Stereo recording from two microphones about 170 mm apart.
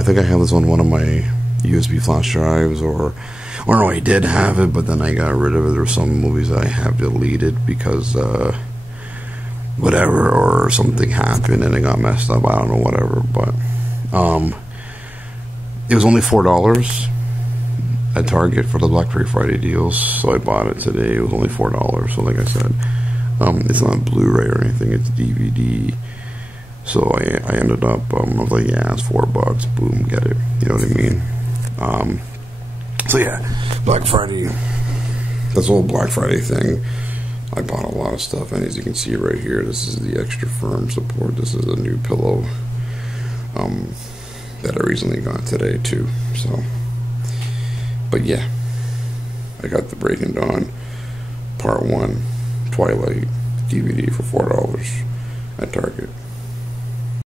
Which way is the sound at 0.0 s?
Centre (ahead or behind).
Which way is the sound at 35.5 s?
5° right (ahead or behind).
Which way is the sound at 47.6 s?
Centre (ahead or behind).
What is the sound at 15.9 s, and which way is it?
Speech, 5° right (ahead or behind).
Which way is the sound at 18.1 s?
5° right (ahead or behind).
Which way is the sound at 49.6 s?
Centre (ahead or behind).